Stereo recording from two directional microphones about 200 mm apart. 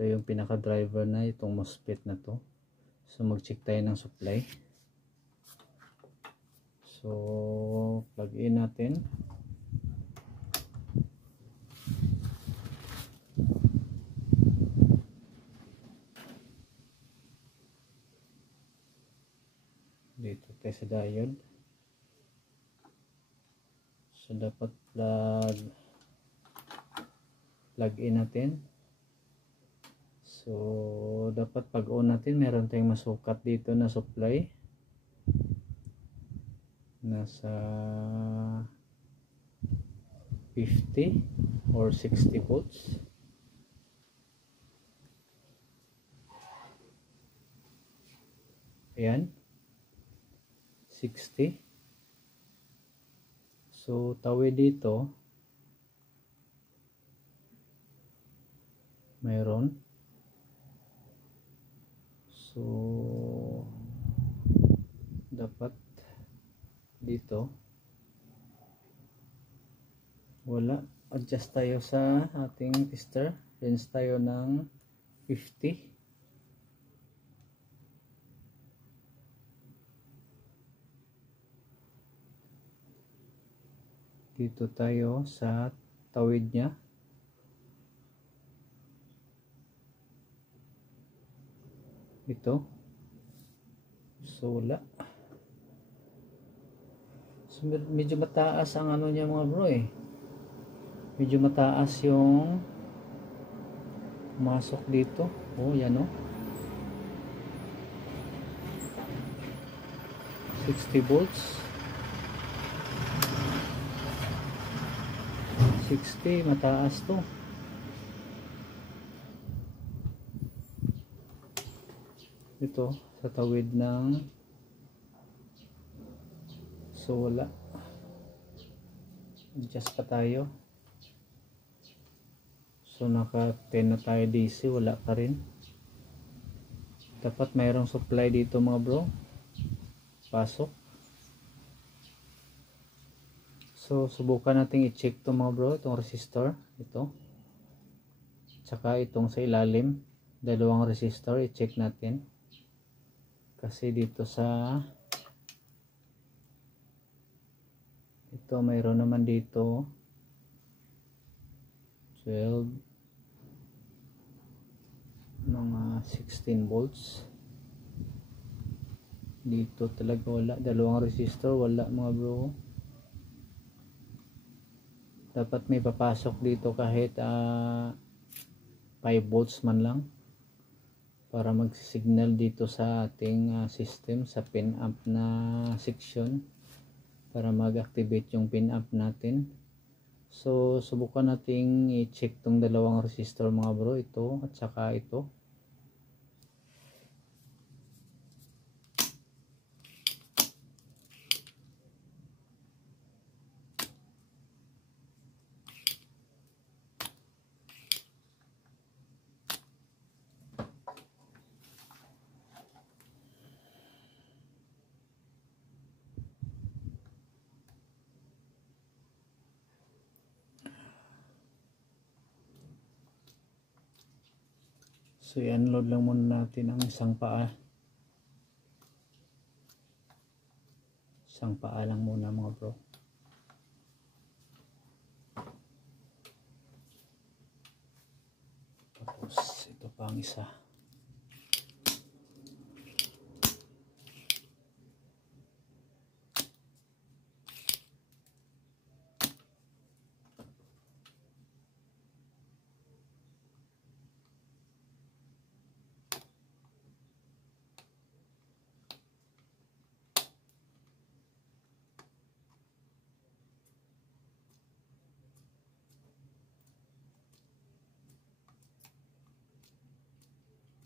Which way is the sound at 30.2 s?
40° left (ahead or behind).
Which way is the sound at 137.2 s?
35° left (ahead or behind).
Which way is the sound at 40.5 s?
35° left (ahead or behind).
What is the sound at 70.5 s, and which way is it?
Speech, 35° left (ahead or behind).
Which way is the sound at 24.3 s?
40° left (ahead or behind).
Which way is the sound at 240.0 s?
35° left (ahead or behind).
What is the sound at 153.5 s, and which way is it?
Speech, 35° left (ahead or behind).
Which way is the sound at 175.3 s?
30° left (ahead or behind).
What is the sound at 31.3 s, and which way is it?
Speech, 35° left (ahead or behind).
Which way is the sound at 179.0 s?
30° left (ahead or behind).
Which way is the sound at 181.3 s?
30° left (ahead or behind).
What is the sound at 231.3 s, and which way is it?
Speech, 35° left (ahead or behind).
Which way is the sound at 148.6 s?
30° left (ahead or behind).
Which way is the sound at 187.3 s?
30° left (ahead or behind).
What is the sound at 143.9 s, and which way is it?
Speech, 25° left (ahead or behind).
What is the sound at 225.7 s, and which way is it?
Speech, 30° left (ahead or behind).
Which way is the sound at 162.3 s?
35° left (ahead or behind).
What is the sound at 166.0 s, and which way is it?
Speech, 35° left (ahead or behind).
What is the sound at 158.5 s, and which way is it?
Speech, 35° left (ahead or behind).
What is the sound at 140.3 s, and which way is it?
Speech, 35° left (ahead or behind).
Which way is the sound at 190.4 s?
30° left (ahead or behind).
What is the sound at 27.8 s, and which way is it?
Speech, 40° left (ahead or behind).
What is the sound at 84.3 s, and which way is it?
Speech, 30° left (ahead or behind).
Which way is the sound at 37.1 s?
35° left (ahead or behind).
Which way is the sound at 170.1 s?
30° left (ahead or behind).